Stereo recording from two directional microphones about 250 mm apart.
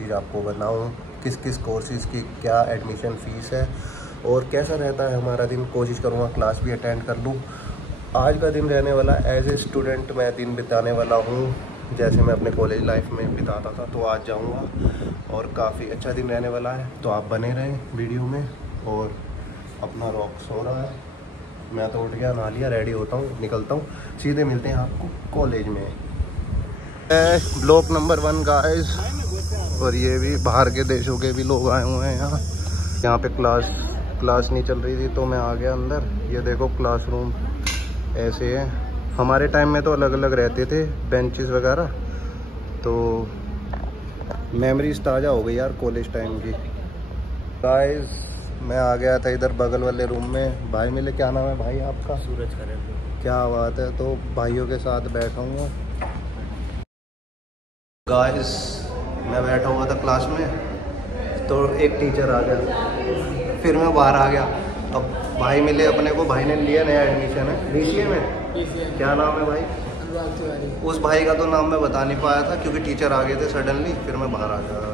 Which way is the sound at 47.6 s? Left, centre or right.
Centre.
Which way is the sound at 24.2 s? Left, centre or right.
Centre.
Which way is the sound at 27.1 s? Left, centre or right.
Centre.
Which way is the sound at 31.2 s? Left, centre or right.
Centre.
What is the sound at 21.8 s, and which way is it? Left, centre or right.
Speech, centre.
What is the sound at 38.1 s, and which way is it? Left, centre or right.
A man's voice, centre.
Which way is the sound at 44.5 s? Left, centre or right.
Centre.